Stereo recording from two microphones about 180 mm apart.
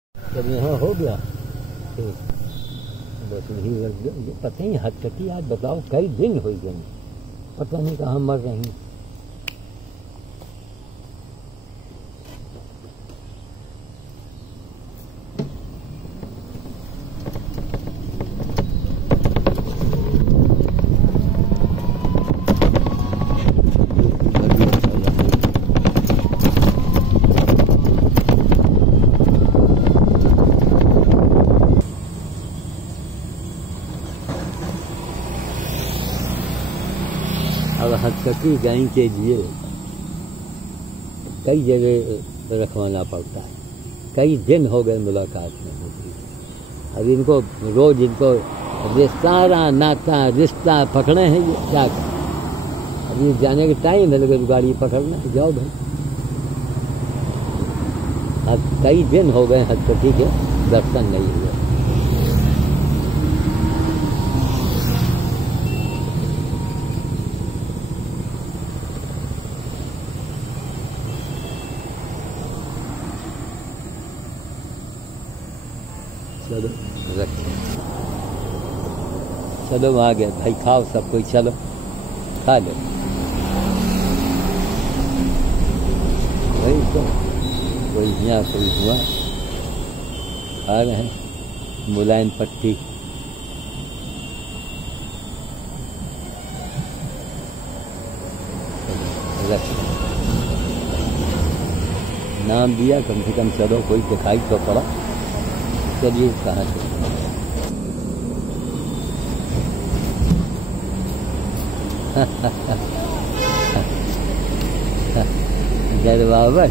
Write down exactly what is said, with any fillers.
जब यहाँ हो गया तो बस वही पता ही हद तक आज बताओ कई दिन हो गए, पता नहीं कहाँ मर रही। अब हथकटी गाय के लिए कई जगह रखवाना पड़ता है, कई दिन हो गए मुलाकात में होती। अब इनको रोज इनको रिश्ता नाता रिश्ता पकड़े हैं ये क्या। अब ये जाने के टाइम है लेकिन गाड़ी पकड़ना है, जाओ भाई। अब कई दिन हो गए हथकटी के दर्शन नहीं हुए। चलो रखो, चलो आ गए भाई, खाओ सब कोई, चलो खा लो भाई। तो कोई यहाँ कोई हुआ खा रहे हैं मुलायम पट्टी। रखो नाम दिया कम से कम, चलो कोई दिखाई तो पड़ा। चलिए कहाँ से दरबार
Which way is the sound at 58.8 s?
30° right (ahead or behind).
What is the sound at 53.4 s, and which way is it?
Speech, 30° right (ahead or behind).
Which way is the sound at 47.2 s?
30° right (ahead or behind).